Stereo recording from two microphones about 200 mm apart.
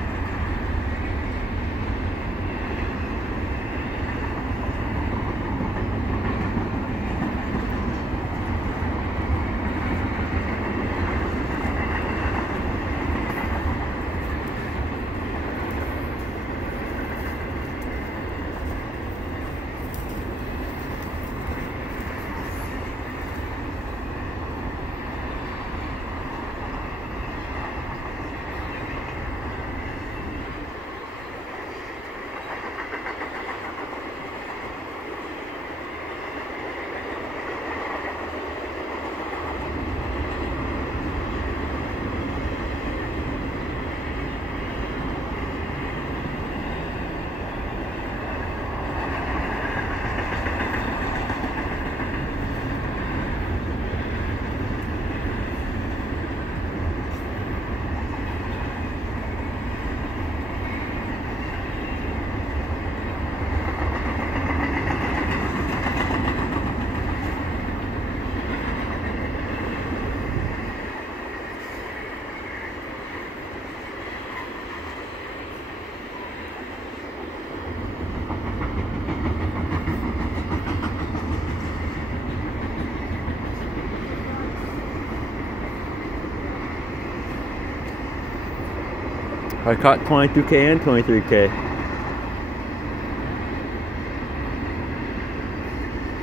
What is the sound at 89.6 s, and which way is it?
Speech, 5° left (ahead or behind).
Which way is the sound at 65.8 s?
15° left (ahead or behind).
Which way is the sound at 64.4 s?
Centre (ahead or behind).